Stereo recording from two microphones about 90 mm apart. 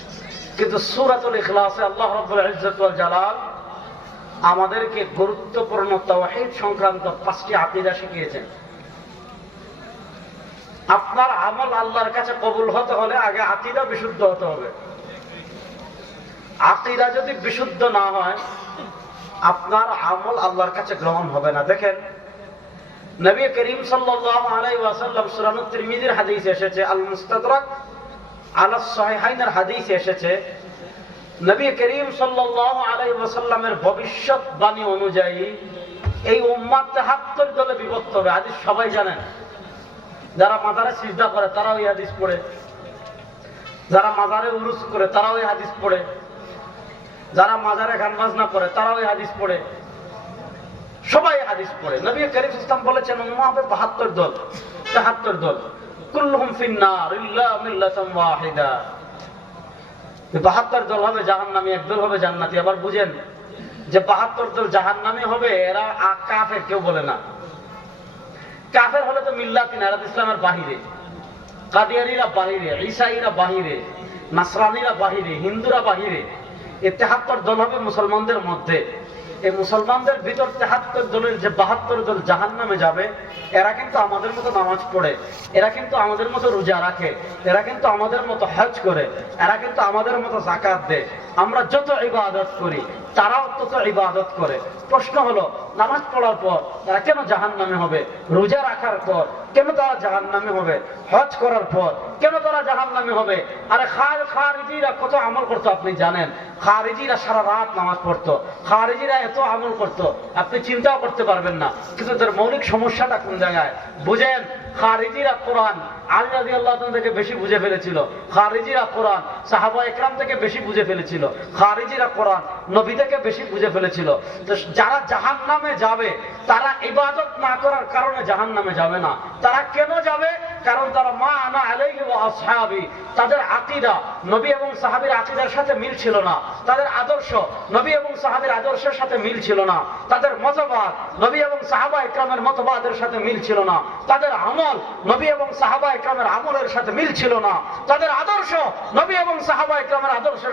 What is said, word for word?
কিন্তু সূরাতুল ইখলাসে আল্লাহ রাব্বুল ইজ্জত ওয়াল জালাল আমাদেরকে গুরুত্বপূর্ণ তাওহীদ সংক্রান্ত পাঁচটি আকীদা শিখিয়েছেন। আপনার আমল আল্লাহর কাছে কবুল হতে হলে আগে আকীদা বিশুদ্ধ হতে হবে। আকীদা যদি বিশুদ্ধ না হয় আপনার আমল আল্লাহর কাছে গ্রহণ হবে না। দেখেন নবী করিম সাল্লাল্লাহু আলাইহি ওয়াসাল্লাম সুনান তিরমিজির হাদিসে এসেছে, আল মুস্তাদরাক আলা সাহিহাইনের হাদিসে এসেছে, নবী করিম সাল্লাল্লাহু আলাইহি ওয়াসাল্লামের ভবিষ্যৎবাণী অনুযায়ী এই উম্মাত তেহাত্তর দলে বিভক্ত হবে। হাদিস সবাই জানেন, যারা মাজারে সিজদা করে তারাও এই হাদিস পড়ে, যারা মাজারে উরুস করে তারাও এই হাদিস পড়ে, যারা মাজারে গান বাজনা করে তারাও এই হাদিস পড়ে, সবাই হাদিস পড়ে। নবী করিম ইসলাম বলেছেন উম্মাহ হবে বাহাত্তর দল, তেহাত্তর দল, কুল্লুহুম ফিন্নার ইল্লা মিল্লাতান ওয়াহিদা। বাহাত্তর দল হবে জাহান্নামী, এক দল হবে জান্নাতি। আবার বুঝেন যে বাহাত্তর দল জাহান্নামী হবে, এরা কাফের কেউ বলে না। কাফের হলে তো মিল্লাতি না, এরা ইসলামের বাহিরে, কাদিয়ানীরা বাহিরে, ঈসাঈরা বাহিরে, নাসরানীরা বাহিরে, হিন্দুরা বাহিরে। এই তেহাত্তর দল হবে মুসলমানদের মধ্যে। এই মুসলমানদের ভিতর তেহাত্তর দলের যে বাহাত্তর দল জাহান্নামে যাবে, এরা কিন্তু আমাদের মতো নামাজ পড়ে, এরা কিন্তু আমাদের মতো রোজা রাখে, এরা কিন্তু আমাদের মতো হজ করে, এরা কিন্তু আমাদের মতো যাকাত দেয়। আমরা যত ইবাদত করি তারাও তত ইবাদত করে। প্রশ্ন হলো নামাজ পড়ার পর তারা কেন জাহান্নামে হবে? রোজা রাখার পর কেন তারা জাহান্নামে হবে? হজ করার পর কেন তারা জাহান্নামে হবে? আরে খারিজিরা কত আমল করতো আপনি জানেন? খারিজিরা সারা রাত নামাজ পড়তো, খারিজিরা এত আমল করতো আপনি চিন্তাও করতে পারবেন না। কিন্তু তার মৌলিক সমস্যাটা কোন জায়গায় বুঝেন? খারিজিরা কোরআন আলী রাদিয়াল্লাহু তাআলা থেকে বেশি বুঝে ফেলেছিল, খারিজিরা কোরআন সাহাবা ইকরাম থেকে বেশি বুঝে ফেলেছিল, খারিজিরা কোরআন নবী থেকে বেশি বুঝে ফেলেছিল। তো যারা জাহান্নামে যাবে তারা ইবাদত না করার কারণে জাহান্নামে যাবে না। তারা কেন যাবে? কারণ তারা মা আনা আলাইহি ওয়া আসহাবি, তাদের আকীদা নবী এবং সাহাবীর আকীদার সাথে মিল ছিল না, তাদের আদর্শ নবী এবং সাহাবীর আদর্শের সাথে মিল ছিল না, তাদের মতবাদ নবী এবং সাহাবা ইকরামের মতবাদের সাথে মিল ছিল না, তাদের আমল নবী এবং সাহাবা ইকরামের আমলের সাথে মিল ছিল না, তাদের আদর্শ নবী এবং সাহাবা ইকরামের আদর্শের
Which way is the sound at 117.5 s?
20° left (ahead or behind).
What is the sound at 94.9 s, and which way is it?
A man's voice, 20° left (ahead or behind).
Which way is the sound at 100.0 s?
15° left (ahead or behind).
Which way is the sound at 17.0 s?
20° left (ahead or behind).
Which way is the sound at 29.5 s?
Centre (ahead or behind).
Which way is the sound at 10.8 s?
20° left (ahead or behind).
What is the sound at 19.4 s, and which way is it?
A man's voice, 5° left (ahead or behind).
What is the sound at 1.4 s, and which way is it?
A man's voice, 35° left (ahead or behind).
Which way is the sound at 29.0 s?
20° left (ahead or behind).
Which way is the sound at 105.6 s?
20° left (ahead or behind).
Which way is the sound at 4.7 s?
25° left (ahead or behind).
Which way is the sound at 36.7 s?
20° left (ahead or behind).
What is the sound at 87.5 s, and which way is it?
A man's voice, 20° left (ahead or behind).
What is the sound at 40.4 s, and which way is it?
A man's voice, 15° left (ahead or behind).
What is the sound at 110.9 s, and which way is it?
A man's voice, 15° left (ahead or behind).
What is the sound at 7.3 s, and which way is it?
A man's voice, 35° left (ahead or behind).